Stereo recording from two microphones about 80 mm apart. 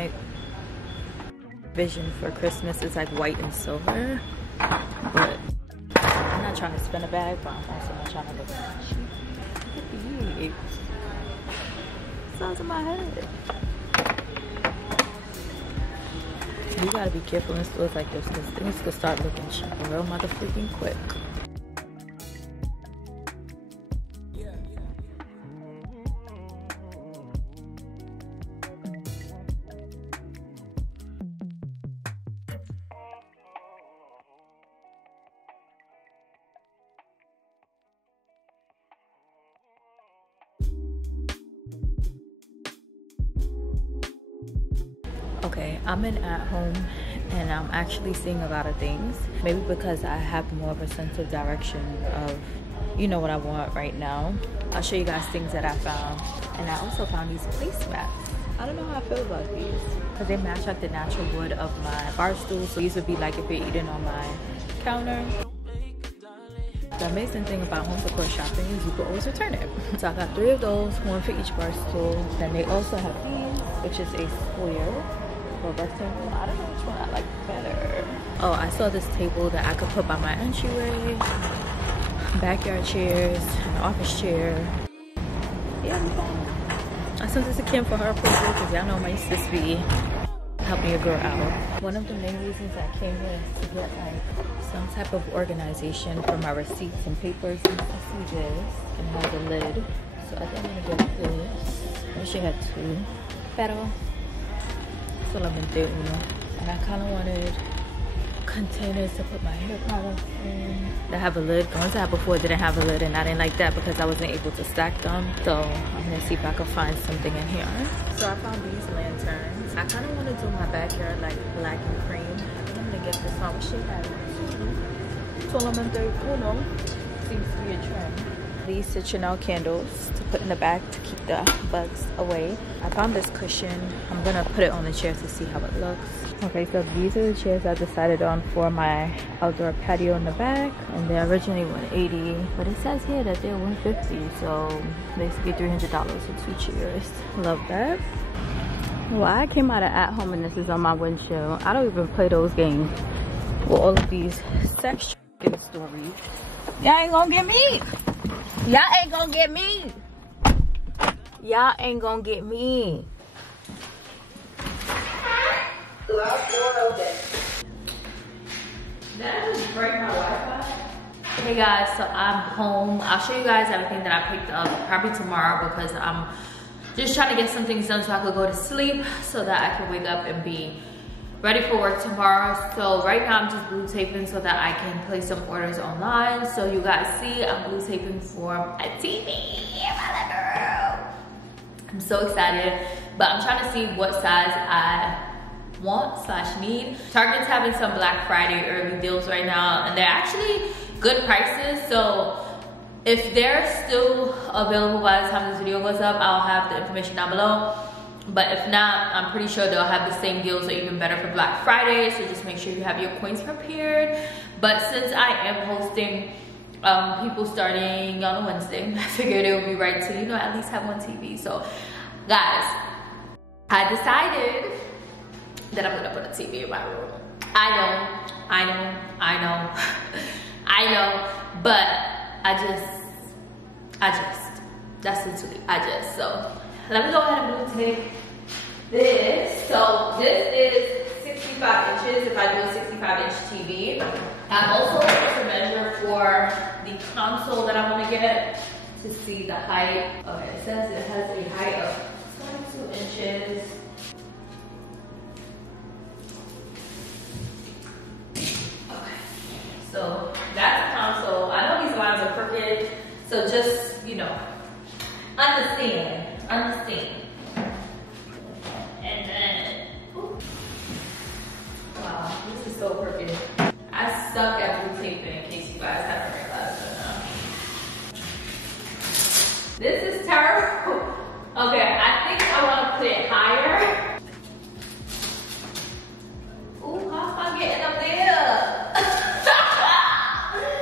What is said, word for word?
vision for Christmas is like white and silver, but I'm not trying to spin a bag, but I'm also not trying to look cheap. Sounds in my head. You gotta be careful in stores like this because things could start looking cheap real motherfucking quick. Okay, I'm in at home and I'm actually seeing a lot of things. Maybe because I have more of a sense of direction of, you know, what I want right now. I'll show you guys things that I found. And I also found these placemats. I don't know how I feel about these because they match like the natural wood of my bar stool. So these would be like if you're eating on my counter. The amazing thing about home decor shopping is you can always return it. So I got three of those, one for each bar stool. Then they also have these, which is a square. Or rectangle. I don't know which one I like better. Oh, I saw this table that I could put by my entryway, backyard chairs, an office chair. Yeah, I sent this to Kim for her approval because y'all know my sis be helping your girl out. One of the main reasons I came here is to get like some type of organization for my receipts and papers. And I see this and it has a lid, so I think I'm gonna get this. I wish I had two. Pero solamente uno. And I kind of wanted containers to put my hair products in that have a lid. The ones I had before didn't have a lid and I didn't like that because I wasn't able to stack them. So I'm gonna see if I can find something in here. So I found these lanterns. I kind of want to do my backyard like black and cream. I think I'm gonna get this one. She had solamente uno. Seems to be a trend. These citronelle candles to put in the back to keep the bugs away. I found this cushion. I'm gonna put it on the chair to see how it looks. Okay, so these are the chairs I decided on for my outdoor patio in the back, and they're originally one eighty, but it says here that they're one fifty, so basically three hundred dollars for two chairs. Love that. Well, I came out of at home and this is on my windshield. I don't even play those games with all of these sex stories. Y'all ain't gonna get me. Y'all ain't gonna get me. Y'all ain't gonna get me. Lock door open. Did I just break my Wi-Fi? Hey guys, so I'm home. I'll show you guys everything that I picked up probably tomorrow because I'm just trying to get some things done so I could go to sleep so that I can wake up and be ready for work tomorrow. So right now I'm just glue taping so that I can place some orders online. So you guys see I'm glue taping for a T V in my living room. I'm so excited, but I'm trying to see what size I want slash need. Target's having some Black Friday early deals right now and they're actually good prices. So if they're still available by the time this video goes up, I'll have the information down below. But if not, I'm pretty sure they'll have the same deals or even better for Black Friday. So just make sure you have your coins prepared. But since I am hosting um, people starting on a Wednesday, I figured it would be right to, you know, at least have one T V. So guys, I decided that I'm gonna put a T V in my room. I know, I know, I know, I know, but I just, I just, that's literally, I just, so. Let me go ahead and blue tape this. So this is sixty-five inches if I do a sixty-five inch T V. I'm also going to measure for the console that I want to get to see the height. Okay, it says it has a height of twenty-two inches. Okay, so that's a console. I know these lines are crooked, so just, you know, understand. Understand. And then, ooh. Wow, this is so crooked. I suck at blue taping in case you guys haven't realized it now. This is terrible. Okay, I think I want to put it higher. Ooh, how am I getting up there?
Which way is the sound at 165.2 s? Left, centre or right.
Left.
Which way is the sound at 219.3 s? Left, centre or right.
Centre.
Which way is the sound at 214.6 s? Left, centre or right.
Centre.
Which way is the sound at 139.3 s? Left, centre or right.
Centre.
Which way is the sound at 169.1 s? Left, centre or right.
Left.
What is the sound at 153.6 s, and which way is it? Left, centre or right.
Speech, centre.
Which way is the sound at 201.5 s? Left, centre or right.
Centre.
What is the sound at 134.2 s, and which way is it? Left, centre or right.
Speech, centre.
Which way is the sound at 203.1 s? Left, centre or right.
Centre.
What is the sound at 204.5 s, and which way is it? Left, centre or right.
A woman's voice, centre.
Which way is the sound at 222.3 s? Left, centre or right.
Centre.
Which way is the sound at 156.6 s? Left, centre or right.
Left.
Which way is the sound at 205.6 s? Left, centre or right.
Centre.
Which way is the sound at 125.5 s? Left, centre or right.
Centre.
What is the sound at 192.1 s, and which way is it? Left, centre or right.
A woman's voice, centre.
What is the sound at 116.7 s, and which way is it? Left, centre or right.
Speech, left.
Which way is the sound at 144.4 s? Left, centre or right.
Centre.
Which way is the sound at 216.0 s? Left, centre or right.
Centre.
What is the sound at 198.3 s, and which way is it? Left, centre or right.
A woman's voice, centre.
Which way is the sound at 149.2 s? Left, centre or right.
Left.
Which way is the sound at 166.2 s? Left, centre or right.
Left.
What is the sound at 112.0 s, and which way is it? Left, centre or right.
Speech, left.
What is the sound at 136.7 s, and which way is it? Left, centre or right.
Speech, left.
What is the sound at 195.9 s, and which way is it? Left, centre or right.
A woman's voice, centre.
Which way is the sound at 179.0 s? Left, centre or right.
Centre.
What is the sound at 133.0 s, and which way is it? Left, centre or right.
Speech, centre.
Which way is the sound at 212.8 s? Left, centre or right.
Centre.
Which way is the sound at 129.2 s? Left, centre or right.
Centre.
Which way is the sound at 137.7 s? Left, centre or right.
Centre.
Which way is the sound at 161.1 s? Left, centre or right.
Left.